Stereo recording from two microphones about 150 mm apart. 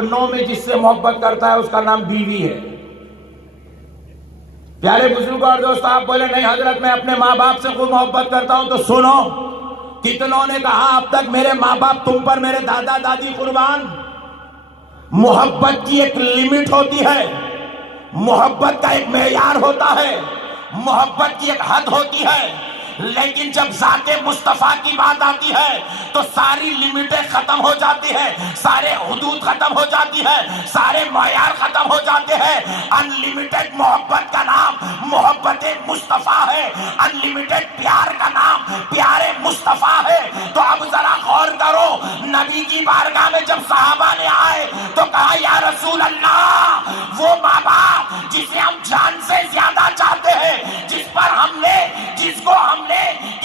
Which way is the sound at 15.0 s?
25° right (ahead or behind).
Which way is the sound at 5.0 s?
25° right (ahead or behind).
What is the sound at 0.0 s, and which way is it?
Speech, 25° right (ahead or behind).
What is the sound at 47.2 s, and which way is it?
Music, 25° right (ahead or behind).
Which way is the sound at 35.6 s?
25° right (ahead or behind).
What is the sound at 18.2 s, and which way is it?
Music, 25° right (ahead or behind).